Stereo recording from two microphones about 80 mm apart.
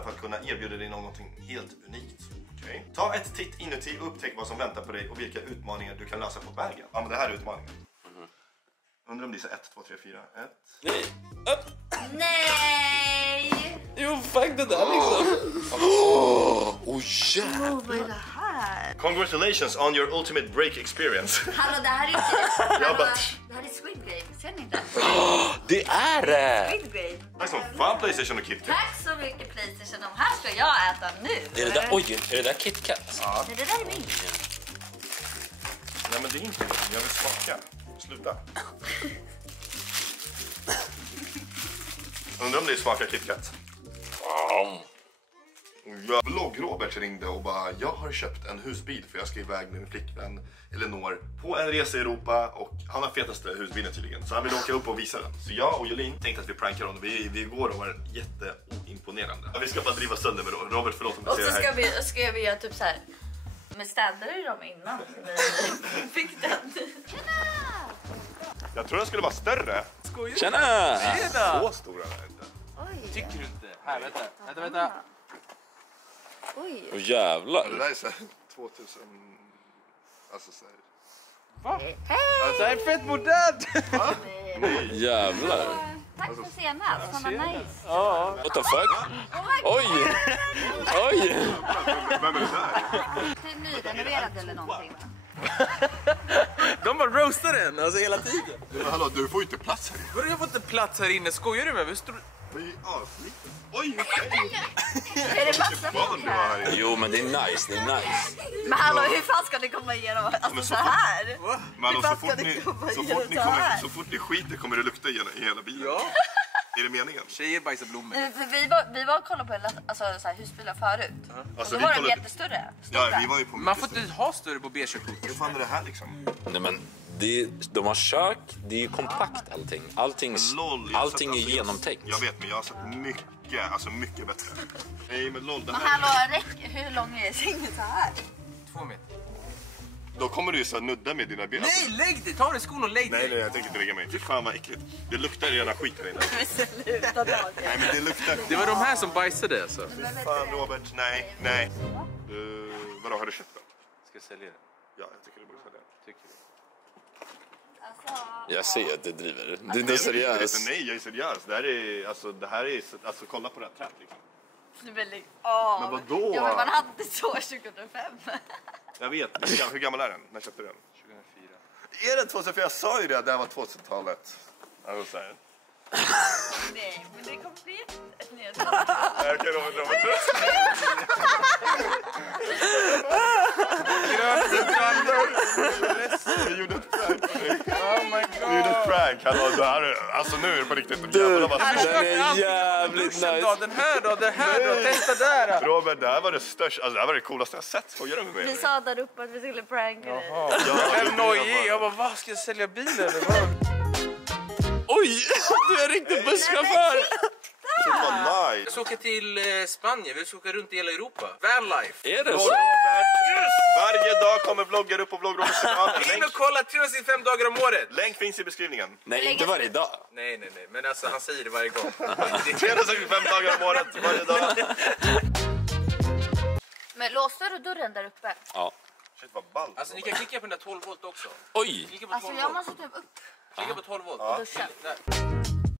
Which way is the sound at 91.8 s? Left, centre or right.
Right.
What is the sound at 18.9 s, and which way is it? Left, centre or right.
Speech, centre.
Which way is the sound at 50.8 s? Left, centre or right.
Centre.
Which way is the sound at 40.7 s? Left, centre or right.
Right.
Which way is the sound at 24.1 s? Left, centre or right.
Centre.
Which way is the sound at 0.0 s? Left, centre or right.
Centre.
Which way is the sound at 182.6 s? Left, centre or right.
Centre.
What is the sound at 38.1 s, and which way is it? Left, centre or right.
A woman's voice, centre.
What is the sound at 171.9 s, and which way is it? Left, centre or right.
Speech, right.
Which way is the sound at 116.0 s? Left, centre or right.
Centre.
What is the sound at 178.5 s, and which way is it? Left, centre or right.
Speech, right.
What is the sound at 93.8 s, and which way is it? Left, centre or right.
A man's voice, centre.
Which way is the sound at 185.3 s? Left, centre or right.
Centre.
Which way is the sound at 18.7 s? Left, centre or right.
Centre.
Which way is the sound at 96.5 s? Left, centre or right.
Centre.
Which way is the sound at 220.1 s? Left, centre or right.
Centre.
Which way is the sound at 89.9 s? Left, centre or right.
Centre.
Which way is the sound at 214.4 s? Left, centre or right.
Centre.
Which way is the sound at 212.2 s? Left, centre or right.
Left.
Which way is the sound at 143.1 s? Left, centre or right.
Left.